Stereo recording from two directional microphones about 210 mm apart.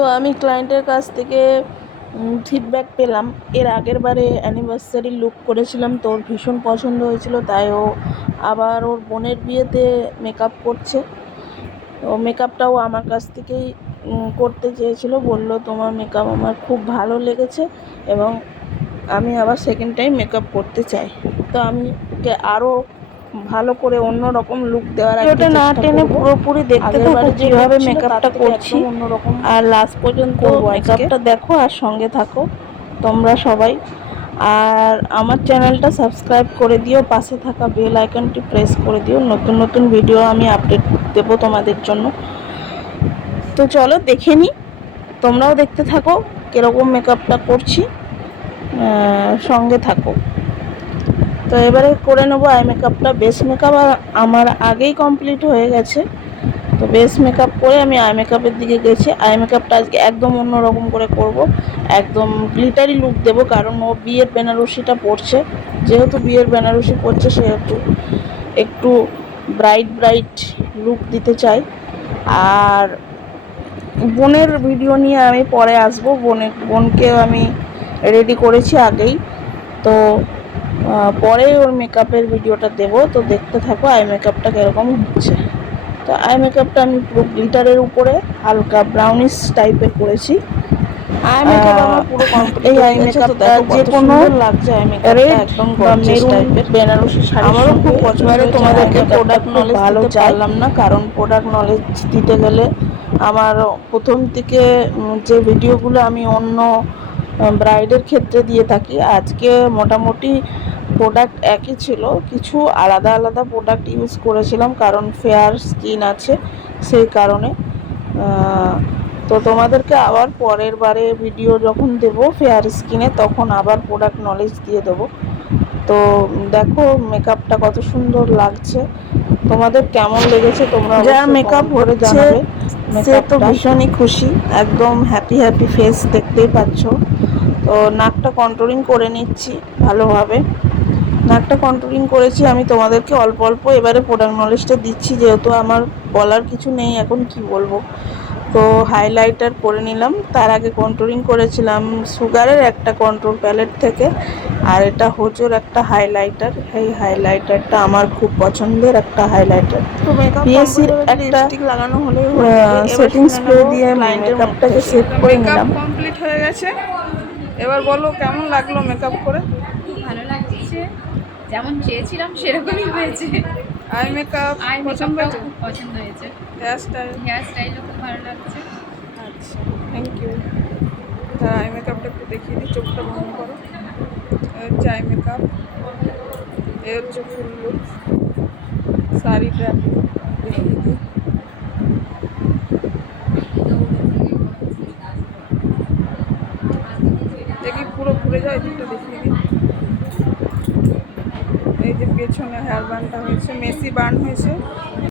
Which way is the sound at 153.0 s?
20° left (ahead or behind).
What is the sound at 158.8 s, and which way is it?
Speech, 25° left (ahead or behind).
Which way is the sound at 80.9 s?
20° left (ahead or behind).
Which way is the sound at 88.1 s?
20° left (ahead or behind).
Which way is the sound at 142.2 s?
25° left (ahead or behind).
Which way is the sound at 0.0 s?
25° left (ahead or behind).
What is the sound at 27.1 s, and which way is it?
A woman's voice, 25° left (ahead or behind).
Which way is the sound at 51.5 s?
15° left (ahead or behind).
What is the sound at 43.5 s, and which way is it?
A woman's voice, 30° left (ahead or behind).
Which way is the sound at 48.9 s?
30° left (ahead or behind).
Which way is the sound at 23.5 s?
15° left (ahead or behind).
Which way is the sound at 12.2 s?
20° left (ahead or behind).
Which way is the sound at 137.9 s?
25° left (ahead or behind).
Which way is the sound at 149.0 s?
25° left (ahead or behind).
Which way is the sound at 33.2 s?
35° left (ahead or behind).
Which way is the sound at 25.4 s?
30° left (ahead or behind).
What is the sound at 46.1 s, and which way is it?
Speech, 25° left (ahead or behind).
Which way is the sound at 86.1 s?
20° left (ahead or behind).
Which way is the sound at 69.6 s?
20° left (ahead or behind).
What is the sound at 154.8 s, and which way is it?
Speech, 20° left (ahead or behind).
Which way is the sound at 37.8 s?
25° left (ahead or behind).